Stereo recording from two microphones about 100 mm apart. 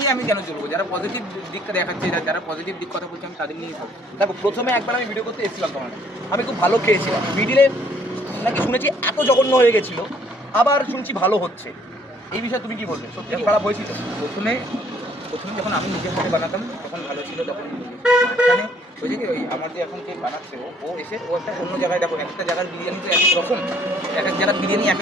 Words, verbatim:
আমি কেন চলবো? যারা পজিটিভ দিকটা দেখাচ্ছে, যারা পজিটিভ দিক কথা বলছে আমি তাদের নিয়েই চলবো। দেখো প্রথমে একবার আমি ভিডিও করতে এসেছিলাম তোমার, আমি খুব ভালো খেয়েছিলাম, মিডিলে নাকি শুনেছি এত জঘন্য হয়ে গেছিলো, আবার শুনছি ভালো হচ্ছে। এই বিষয়ে তুমি কি বলবে? সত্যি খারাপ হয়েছিল? প্রথমে প্রথমে যখন আমি নিজের হাতে বানাতাম তখন ভালো ছিল, তখন এখানে বুঝি কি ওই আমার যে এখন যে বানাচ্ছে ও ও এসে ও একটা অন্য জায়গায়, দেখো একটা জায়গার বিরিয়ানি তো এক রকম, এক এক জায়গার বিরিয়ানি এক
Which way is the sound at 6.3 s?
20° left (ahead or behind).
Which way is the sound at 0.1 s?
30° left (ahead or behind).